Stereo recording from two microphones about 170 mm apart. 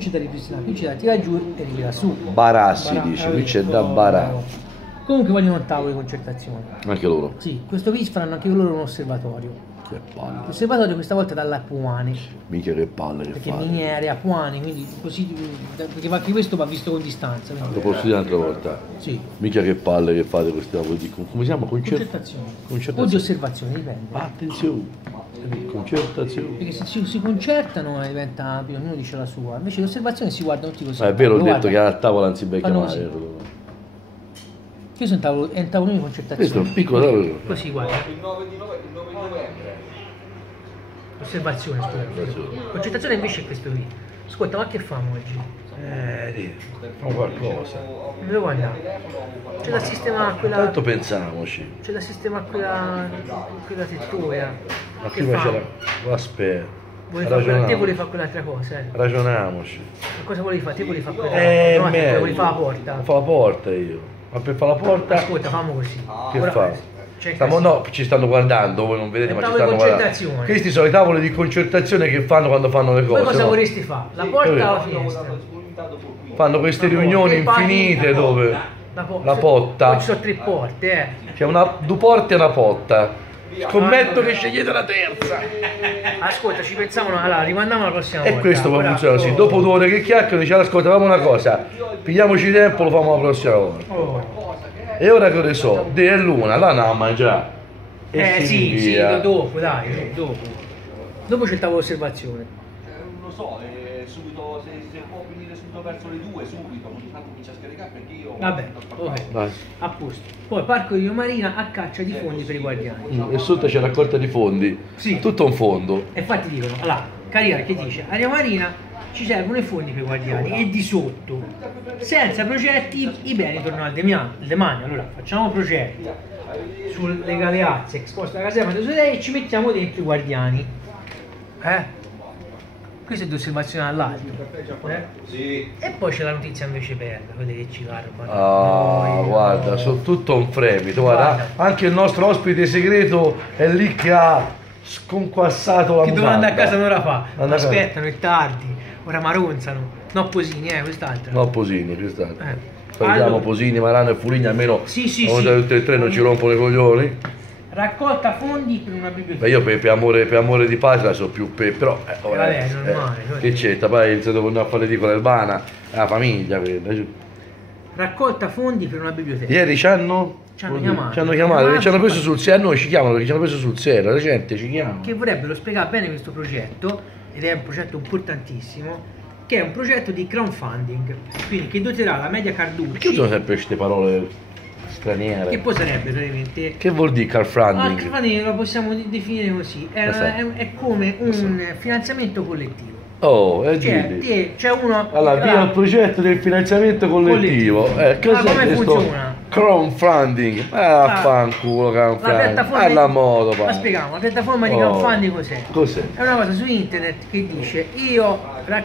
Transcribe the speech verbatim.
Qui c'è da tirare giù e ritirare su. Barassi Barà, dice, qui c'è da Barà. Comunque vogliono un tavolo di concertazione. Anche loro? Sì, questo qui faranno anche loro un osservatorio. Che palle. L'osservatorio questa volta dalla Puani. Minchia che palle che perché fare. Miniere a Puani, quindi così, perché anche questo va visto con distanza. Lo posso dire un'altra volta? Sì. Minchia che palle che fate queste cose di, come si chiama? Concer... Concertazione. Concertazione. O di osservazione, dipende. Attenzione. Concertazione. Perché se si, si concertano diventa ampio, ognuno dice la sua. Invece l'osservazione si guardano tutti così. Ah, è vero, ho detto guarda. Che a tavola non si becca male. Questo è un tavolo, è un tavolino di concertazione. Questo è un piccolo tavolo. Così guarda. Il nove di novembre. Osservazione, scusa. Concentrazione invece è questo qui. Ascolta, ma che famo oggi? Eh, facciamo qualcosa. Dove guarda? C'è da sistemare quella. Tanto pensiamoci. C'è da sistemare quella. quella tettoia. Ma prima c'era. Aspetta. Allora, te volevi fare quell'altra cosa, eh? Ragioniamoci. Ma cosa volevi fare? Te volevi fare quella. Eh, no, te volevi fare la porta. Non fa la porta io. Ma per fare la porta. Ascolta, famo così. Che ora fa? Stiamo, no, ci stanno guardando, voi non vedete, ma ci stanno guardando. Questi sono i tavoli di concertazione che fanno quando fanno le cose. Voi cosa no? vorresti fare? La porta sì, o la finestra? Fanno queste la riunioni infinite dove la, po la potta. Poi ci sono tre porte, eh. C'è una due porte e una potta. Scommetto che scegliete la terza. Ascolta, ci pensiamo, allora rimandiamo la prossima volta. E questo può funzionare così. Dopo due ore che chiacchierano dice ascolta, facciamo una cosa, pigliamoci tempo, lo facciamo la prossima volta. Oh. E ora che ne so, è l'una, là andiamo a mangiare. E eh sì, sì, dopo, dai, dopo. Dopo c'è il tavolo osservazione. Eh, non lo so, eh, subito, se, se può finire subito verso le due, subito, non tanto comincia a scaricare perché io... Vabbè, ok, a posto. Poi Parco di Rio Marina a caccia di fondi per i guardiani. Mm, e sotto c'è raccolta di fondi, sì. Tutto un fondo. E infatti dicono, allora, Carriera che dice, a Rio Marina ci servono i fondi per i guardiani e di sotto, senza progetti i beni tornano al demanio. Allora facciamo progetti sulle galeazze, exposta alla caserma tesoreria e ci mettiamo dentro i guardiani. Eh? Questa è l'osservazione all'alto. Eh? Sì. E poi c'è la notizia invece perda, quelle che ci garbano. Ah, no, guarda, no. Sono tutto un fremito. Guarda, guarda, anche il nostro ospite segreto è lì che ha sconquassato la che doveva andare a casa un'ora fa. Aspettano, è tardi. Ora maronzano, no Posini, eh, quest'altra. No Posini, quest'altra. Eh. Salutiamo allora. Posini, Marano e Fuligni, almeno sì, sì, sì. Tutti e tre non ci rompono i coglioni. Raccolta fondi per una biblioteca. Beh, io per, per, amore, per amore di patria so più per, però eh, oh, vabbè, è normale. Eh, che c'è, poi iniziato con una fare di con l'Elbana, la famiglia quella. Raccolta fondi per una biblioteca. Ieri ci hanno ci hanno chiamato, ci hanno, chiamato, ci hanno preso sul serio, noi ci chiamano perché ci hanno preso sul serio, la gente ci chiama. Che vorrebbero spiegare bene questo progetto. Ed è un progetto importantissimo, che è un progetto di crowdfunding, quindi che doterà la media Carducci. Perché sono sempre queste parole straniere? Che poi sarebbe veramente... Che vuol dire crowdfunding? Ah, crowdfunding lo possiamo definire così, è, è, è come un finanziamento collettivo. Oh, è cioè, c'è uno... Allora, via il progetto del finanziamento collettivo. collettivo. Eh, ah, come funziona? Crowdfunding, ah, ah, fanculo crowdfunding, alla modo. Ma spieghiamo, la piattaforma di crowdfunding oh. cos'è? Cos'è? È una cosa su internet che dice io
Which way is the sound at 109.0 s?
35° left (ahead or behind).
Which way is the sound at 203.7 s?
10° left (ahead or behind).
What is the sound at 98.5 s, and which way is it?
Speech, 10° left (ahead or behind).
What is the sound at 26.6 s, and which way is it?
Speech, 30° left (ahead or behind).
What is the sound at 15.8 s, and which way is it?
Speech, 25° left (ahead or behind).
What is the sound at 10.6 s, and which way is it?
Speech, 20° left (ahead or behind).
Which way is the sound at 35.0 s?
25° left (ahead or behind).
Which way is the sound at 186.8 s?
Centre (ahead or behind).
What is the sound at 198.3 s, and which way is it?
A man's voice, 10° left (ahead or behind).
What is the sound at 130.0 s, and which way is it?
Speech, 10° left (ahead or behind).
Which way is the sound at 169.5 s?
10° right (ahead or behind).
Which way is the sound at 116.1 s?
15° left (ahead or behind).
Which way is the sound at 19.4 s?
5° right (ahead or behind).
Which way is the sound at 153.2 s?
10° right (ahead or behind).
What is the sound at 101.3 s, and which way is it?
Speech, 20° left (ahead or behind).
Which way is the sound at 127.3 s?
15° left (ahead or behind).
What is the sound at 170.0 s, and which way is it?
Speech, 10° left (ahead or behind).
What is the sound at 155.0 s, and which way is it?
Speech, 10° left (ahead or behind).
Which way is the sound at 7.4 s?
20° left (ahead or behind).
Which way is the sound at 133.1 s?
15° left (ahead or behind).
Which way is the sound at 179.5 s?
20° left (ahead or behind).